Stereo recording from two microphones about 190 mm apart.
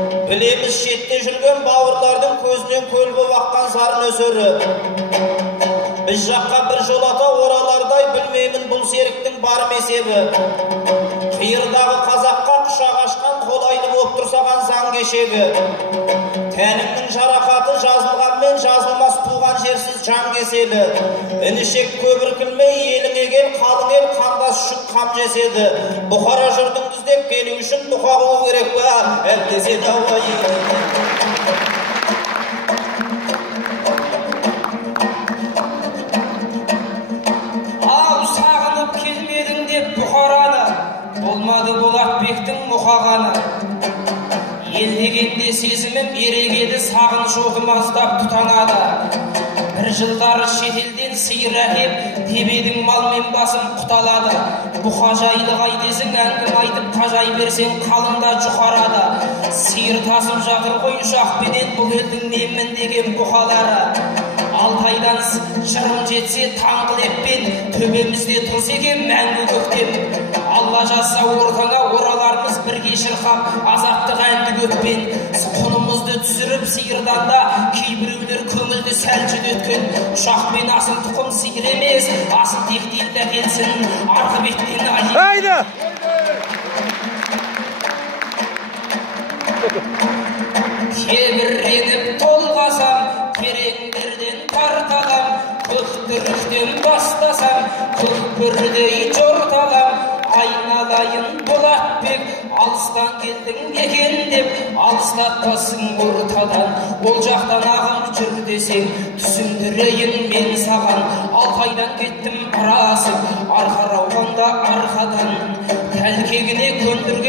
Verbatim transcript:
Білеміз шетте жүрген бауырлардың көзінен көл боп аққан сары нөсері. Біз жаққа бір жолата оралардай білмеймін бұл серіктің бар месебі. Қиырдағы қазаққа құшақ ашқан қолайлы боп тұрсаған заң кешегі. Тәнімнің жарақаты жазылғанмен жазылмас туған жерсіз жан кеселі. Інішек көбіркілмей еліңе кел, қалың ел қандас шық қам жеседі. Бұқара жұртың іздеп келу үшін бұқа қылу керек па, әлдесе тауға еді. Болмады Болатбектің мұқағаны. Елдегенде сезімім ерегеді, сағыныш оты маздап тұтанады. Бір жылдары шетелден сиыр әкеп, тебедің малмен басым құталады. Бұқа жайлы қайтесің, әңгім айтып қажай берсең, қалында жұқарады. Сиыр тасып жатыр ғой ұшақпенен бұл елдің немін деген бұқалары. Алтайдан шырым жетсе таңғы леппен, төбемізде тұрса екен мәңгі көктем. Алла жазса ортаңа ораларымыз бірге шырқап, азаптық әнді көппен. Құнымызды түсіріп сиырдан да кейбіреулер көңілді сәл жүдеткен. Ұшақпен асыл тұқым сиыр емес, асыл тек делді келсін, арғы беттен айы. Айда! Кебірреніп толғасам, кереңдерден тарталам, көктүріктен бастасам, көкбірдей жорталам. Айналайын Болатбек, алыстан келдің екен деп, алыстатпасың ортадан. Ол жақтан ағым жүр десең, түсіндірейін мен саған. Алтайдан кеттім арасып, арқарауғанда арқадан. Тәлкегіне көндірген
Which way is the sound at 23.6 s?
40° left (ahead or behind).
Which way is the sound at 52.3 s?
35° left (ahead or behind).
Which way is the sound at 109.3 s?
40° left (ahead or behind).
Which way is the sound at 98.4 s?
40° left (ahead or behind).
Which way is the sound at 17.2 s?
40° left (ahead or behind).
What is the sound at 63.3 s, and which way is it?
Speech, 40° left (ahead or behind).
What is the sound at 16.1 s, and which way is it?
Music, 40° left (ahead or behind).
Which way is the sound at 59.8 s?
40° left (ahead or behind).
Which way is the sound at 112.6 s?
40° left (ahead or behind).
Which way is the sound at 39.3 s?
35° left (ahead or behind).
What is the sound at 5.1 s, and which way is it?
Music, 40° left (ahead or behind).